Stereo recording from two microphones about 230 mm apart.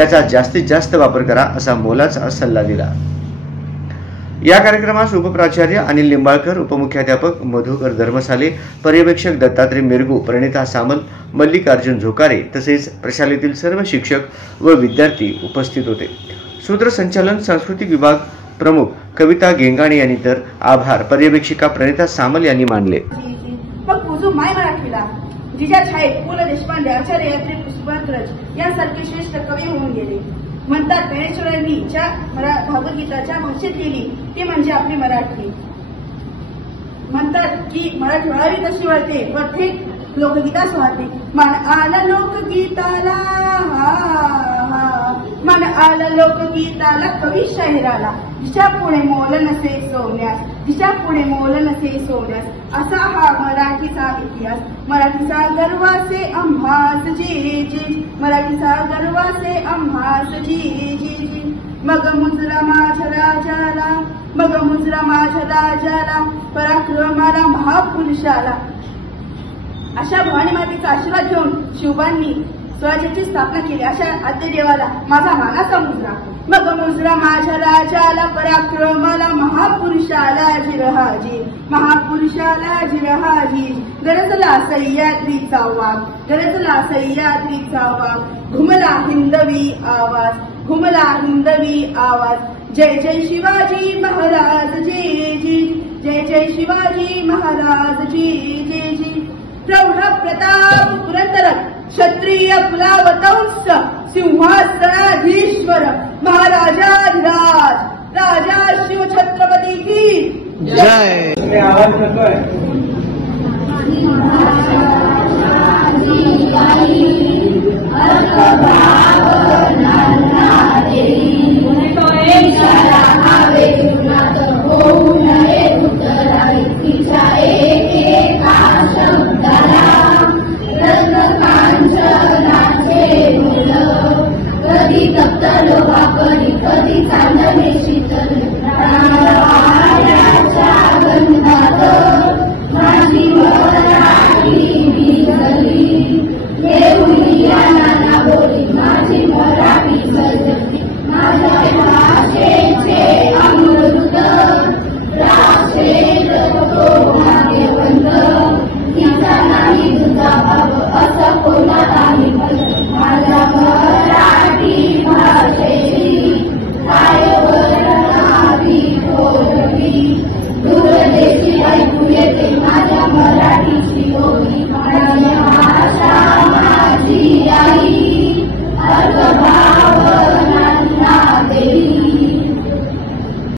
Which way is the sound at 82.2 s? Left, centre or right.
Centre.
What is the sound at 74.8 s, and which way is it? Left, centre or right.
A woman's voice, centre.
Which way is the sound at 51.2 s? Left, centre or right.
Centre.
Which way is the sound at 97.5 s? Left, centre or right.
Centre.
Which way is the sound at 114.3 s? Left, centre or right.
Left.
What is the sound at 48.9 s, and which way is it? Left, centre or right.
A woman's voice, centre.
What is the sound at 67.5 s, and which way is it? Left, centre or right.
A woman's voice, right.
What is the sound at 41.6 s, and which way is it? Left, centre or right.
Child singing, right.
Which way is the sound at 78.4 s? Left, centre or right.
Right.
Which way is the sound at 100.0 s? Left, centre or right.
Right.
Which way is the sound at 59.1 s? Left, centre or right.
Centre.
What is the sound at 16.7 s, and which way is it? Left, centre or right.
Speech, centre.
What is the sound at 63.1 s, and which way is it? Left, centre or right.
A woman's voice, centre.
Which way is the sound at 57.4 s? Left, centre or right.
Centre.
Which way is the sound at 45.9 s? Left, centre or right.
Centre.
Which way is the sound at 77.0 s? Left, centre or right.
Centre.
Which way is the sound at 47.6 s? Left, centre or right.
Right.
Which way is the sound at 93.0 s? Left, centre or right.
Right.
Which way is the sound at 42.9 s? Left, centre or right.
Centre.